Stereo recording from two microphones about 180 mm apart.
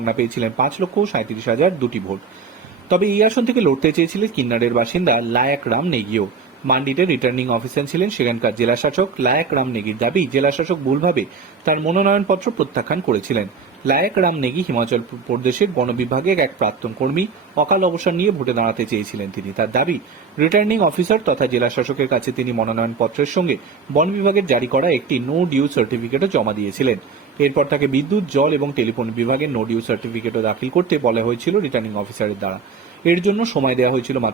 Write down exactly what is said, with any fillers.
না পেয়েছিলেন পাঁচ লক্ষ সাঁত্রিশ হাজার দুটি ভোট। তবে এই আসন থেকে লড়তে চেয়েছিলেন কিন্নারের বাসিন্দা লায়াক রাম নেগিও। মান্ডিতে রিটার্নিং অফিসার ছিলেন সেখানকার জেলা শাসক লায়াক রাম নেগির দাবি জেলা শাসক ভুলভাবে তার মনোনয়নপত্র প্রত্যাখ্যান করেছিলেন। লায়াক রাম নেগি হিমাচল প্রদেশের বন বিভাগের এক প্রাক্তন কর্মী, অকাল অবসর নিয়ে ভোটে দাঁড়াতে চেয়েছিলেন তিনি। তার দাবি রিটার্নিং অফিসার তথা জেলা শাসকের কাছে তিনি মনোনয়নপত্রের সঙ্গে বন বিভাগের জারি করা একটি নো ডিউ সার্টিফিকেটও জমা দিয়েছিলেন। এরপর তাকে বিদ্যুৎ, জল এবং টেলিফোন বিভাগের নো ডিউ সার্টিফিকেটও দাখিল করতে বলা হয়েছিল রিটার্নিং অফিসারের দ্বারা। এর জন্য সময় দেওয়া হয়েছিল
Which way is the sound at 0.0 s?
50° right (ahead or behind).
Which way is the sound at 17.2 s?
50° right (ahead or behind).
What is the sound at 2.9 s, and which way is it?
Speech, 50° right (ahead or behind).